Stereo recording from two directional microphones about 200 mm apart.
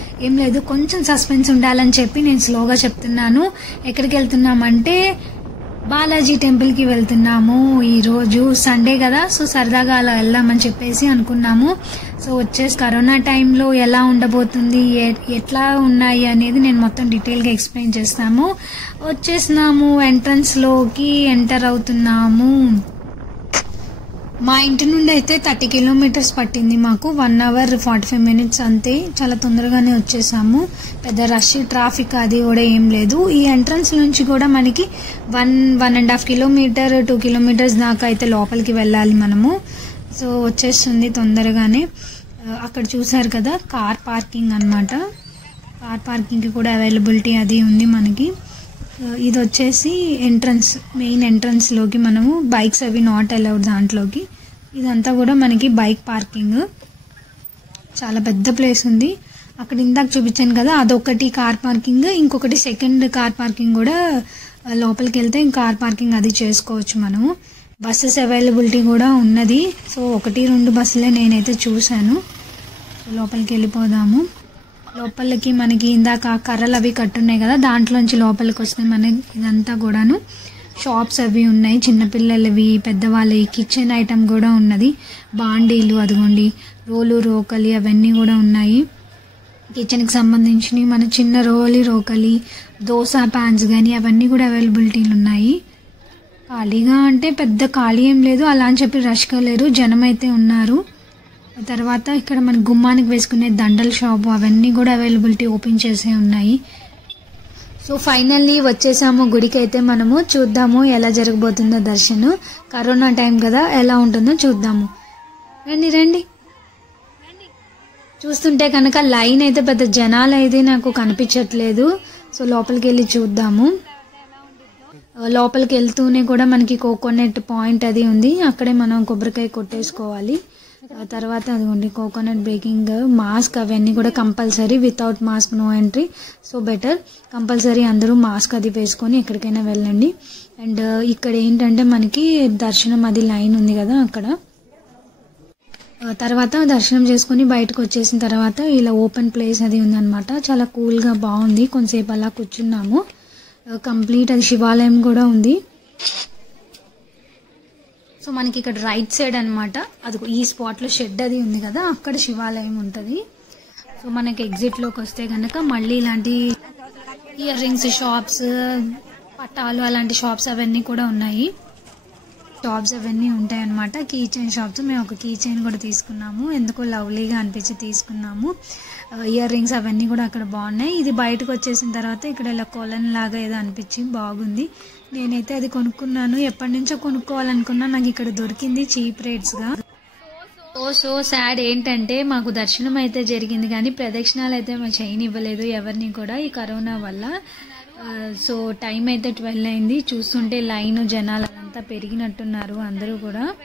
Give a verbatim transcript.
ఏం లేదు, కొంచెం సస్పెన్స్ ఉండాలని చెప్పి నేను స్లోగా చెప్తున్నాను. ఎక్కడికి వెళ్తున్నామంటే బాలాజీ టెంపుల్కి వెళ్తున్నాము. ఈరోజు సండే కదా, సో సరదాగా అలా వెళ్దామని చెప్పేసి అనుకున్నాము. సో వచ్చేసి కరోనా టైంలో ఎలా ఉండబోతుంది, ఎట్లా ఉన్నాయి అనేది నేను మొత్తం డీటెయిల్గా ఎక్స్ప్లెయిన్ చేస్తాము. వచ్చేసినాము, ఎంట్రన్స్లోకి ఎంటర్ అవుతున్నాము. మా ఇంటి నుండి అయితే థర్టీ కిలోమీటర్స్ పట్టింది మాకు, one hour forty five minutes అంతే. చాలా తొందరగానే వచ్చేసాము. పెద్ద రష్ ట్రాఫిక్ అది కూడా ఏం లేదు. ఈ ఎంట్రన్స్ నుంచి కూడా మనకి one one and half kilometre two kilometres దాకా అయితే లోపలికి వెళ్ళాలి మనము. సో వచ్చేస్తుంది తొందరగానే. అక్కడ చూసారు కదా కార్ పార్కింగ్ అన్నమాట. కార్ పార్కింగ్కి కూడా అవైలబిలిటీ అది ఉంది మనకి. ఇది వచ్చేసి ఎంట్రన్స్, మెయిన్ ఎంట్రన్స్లోకి మనము బైక్స్ అవి నాట్ అలౌడ్ దాంట్లోకి. ఇదంతా కూడా మనకి బైక్ పార్కింగ్. చాలా పెద్ద ప్లేస్ ఉంది. అక్కడ ఇందాక చూపించాను కదా, అదొకటి కార్ పార్కింగ్. ఇంకొకటి సెకండ్ కార్ పార్కింగ్ కూడా లోపలికి వెళ్తే కార్ పార్కింగ్ అది చేసుకోవచ్చు మనము. బస్సెస్ అవైలబిలిటీ కూడా ఉన్నది. సో ఒకటి రెండు బస్సులే నేనైతే చూశాను. సో లోపలికి వెళ్ళిపోదాము. లోపలికి మనకి ఇందాక కర్రలు అవి కట్టున్నాయి కదా, దాంట్లోంచి లోపలికి వస్తే మనకి ఇదంతా కూడాను షాప్స్ అవి ఉన్నాయి. చిన్నపిల్లలవి, పెద్దవాళ్ళవి, కిచెన్ ఐటమ్ కూడా ఉన్నది. బాండీలు అదిగోండి, రోలు రోకలి అవన్నీ కూడా ఉన్నాయి. కిచెన్కి సంబంధించినవి మన చిన్న రోలి రోకలి, దోశ ప్యాన్స్ కానీ అవన్నీ కూడా అవైలబిలిటీలు ఉన్నాయి. ఖాళీగా అంటే పెద్ద ఖాళీ ఏం లేదు, అలా అని చెప్పి రష్గా లేరు, జనం అయితే ఉన్నారు. తర్వాత ఇక్కడ మన గుమ్మానికి వేసుకునే దండల షాపు అవన్నీ కూడా అవైలబిలిటీ ఓపెన్ చేసే ఉన్నాయి. సో ఫైనల్లీ వచ్చేసాము గుడికి. అయితే మనము చూద్దాము ఎలా జరగబోతుందో దర్శనం. కరోనా టైం కదా, ఎలా ఉంటుందో చూద్దాము. రండి రండి. చూస్తుంటే కనుక లైన్ అయితే పెద్ద జనాలు అయితే నాకు కనిపించట్లేదు. సో లోపలికి వెళ్ళి చూద్దాము. లోపలికి వెళ్తూనే కూడా మనకి కోకోనట్ పాయింట్ అది ఉంది, అక్కడే మనం కొబ్బరికాయ కొట్టేసుకోవాలి. తర్వాత అదిగోండి కోకోనట్ బ్రేకింగ్, మాస్క్ అవన్నీ కూడా compulsory. Without mask no entry. So better compulsory అందరూ మాస్క్ అది వేసుకొని ఎక్కడికైనా వెళ్ళండి. అండ్ ఇక్కడ ఏంటంటే మనకి దర్శనం అది లైన్ ఉంది కదా అక్కడ. తర్వాత దర్శనం చేసుకుని బయటకు వచ్చేసిన తర్వాత ఇలా ఓపెన్ ప్లేస్ అది ఉందన్నమాట. చాలా కూల్గా బాగుంది. కొంతసేపు అలా కూర్చున్నాము. కంప్లీట్ అది శివాలయం కూడా ఉంది. సో మనకి ఇక్కడ రైట్ సైడ్ అనమాట, అది ఈ స్పాట్లో షెడ్ అది ఉంది కదా, అక్కడ శివాలయం ఉంటుంది. సో మనకి ఎగ్జిట్లోకి వస్తే కనుక మళ్ళీ ఇలాంటి ఇయర్ రింగ్స్ షాప్స్, పట్టాలు అలాంటి షాప్స్ అవన్నీ కూడా ఉన్నాయి. షాప్స్ అవన్నీ ఉంటాయి అనమాట. Key chain shops. మేము ఒక కీ చైన్ కూడా తీసుకున్నాము, ఎందుకో లవ్లీగా అనిపించి తీసుకున్నాము. ఇయర్ రింగ్స్ అవన్నీ కూడా అక్కడ బాగున్నాయి. ఇది బయటకు వచ్చేసిన తర్వాత ఇక్కడ ఇలా కొలన్ లాగా ఏదో అనిపించి బాగుంది. నేనైతే అది కొనుక్కున్నాను. ఎప్పటి నుంచో కొనుక్కోవాలనుకున్నా, నాకు ఇక్కడ దొరికింది చీప్ రేట్స్ గా. సో సో సాడ్ ఏంటంటే మాకు దర్శనం అయితే జరిగింది కానీ ప్రదక్షిణాలు అయితే మా చేయనివ్వలేదు ఎవరిని కూడా ఈ కరోనా వల్ల. సో టైం అయితే ట్వెల్వ్ అయింది. చూస్తుంటే లైన్ జనాలు అంతా పెరిగినట్టున్నారు అందరూ కూడా.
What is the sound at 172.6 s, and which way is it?
A woman's voice, 15° left (ahead or behind).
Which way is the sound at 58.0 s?
5° left (ahead or behind).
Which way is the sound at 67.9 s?
10° left (ahead or behind).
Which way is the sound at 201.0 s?
10° left (ahead or behind).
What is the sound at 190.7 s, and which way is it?
A woman's voice, 5° right (ahead or behind).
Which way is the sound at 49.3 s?
10° left (ahead or behind).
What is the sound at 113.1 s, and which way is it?
Speech, 10° left (ahead or behind).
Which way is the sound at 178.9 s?
10° left (ahead or behind).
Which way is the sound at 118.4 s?
5° left (ahead or behind).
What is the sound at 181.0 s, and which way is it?
Speech, 10° left (ahead or behind).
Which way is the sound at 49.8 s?
30° left (ahead or behind).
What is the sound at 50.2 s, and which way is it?
Speech, 5° left (ahead or behind).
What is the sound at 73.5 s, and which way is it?
A woman's voice, 10° left (ahead or behind).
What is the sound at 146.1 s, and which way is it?
A woman's voice, 10° left (ahead or behind).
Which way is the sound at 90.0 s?
Centre (ahead or behind).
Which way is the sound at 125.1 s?
10° left (ahead or behind).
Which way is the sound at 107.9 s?
15° left (ahead or behind).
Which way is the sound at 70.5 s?
Centre (ahead or behind).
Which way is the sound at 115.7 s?
10° left (ahead or behind).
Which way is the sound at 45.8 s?
10° left (ahead or behind).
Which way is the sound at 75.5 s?
Centre (ahead or behind).